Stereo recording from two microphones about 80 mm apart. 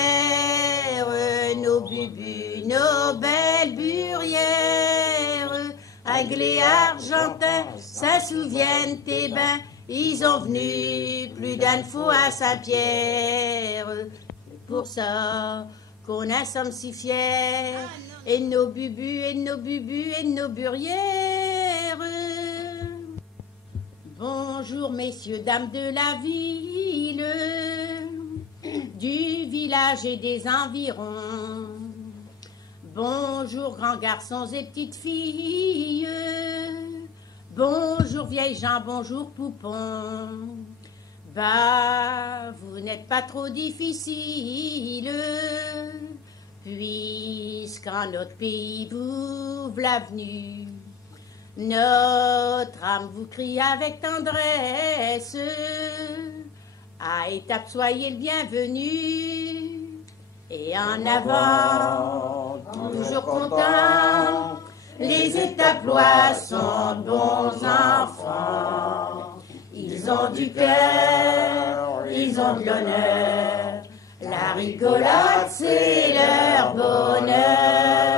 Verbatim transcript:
nos bubus, nos belles burières, Anglais, Argentins, ça souviennent tes bains, ils ont venu plus d'une fois à Saint-Pierre. Pour ça qu'on a sommes si fiers, et nos bubus, et nos bubus, et nos burières. Bonjour messieurs, dames de la ville, du village et des environs. Bonjour grands garçons et petites filles, bonjour vieilles gens, bonjour poupons. Bah, vous n'êtes pas trop difficiles, puisqu'en notre pays vous v'là venu. Notre âme vous crie avec tendresse, à étape soyez le bienvenu. Et en avant, toujours content, les étaplois sont bons enfants. Ils ont du cœur, ils ont de l'honneur, la rigolade c'est leur bonheur.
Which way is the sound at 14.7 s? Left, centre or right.
Left.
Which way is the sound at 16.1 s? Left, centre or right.
Left.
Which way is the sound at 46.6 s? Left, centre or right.
Left.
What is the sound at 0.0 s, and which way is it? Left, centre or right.
Music, left.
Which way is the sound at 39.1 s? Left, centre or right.
Left.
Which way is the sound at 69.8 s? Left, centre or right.
Left.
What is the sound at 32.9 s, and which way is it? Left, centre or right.
Speech, left.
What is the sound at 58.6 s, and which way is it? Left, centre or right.
Music, left.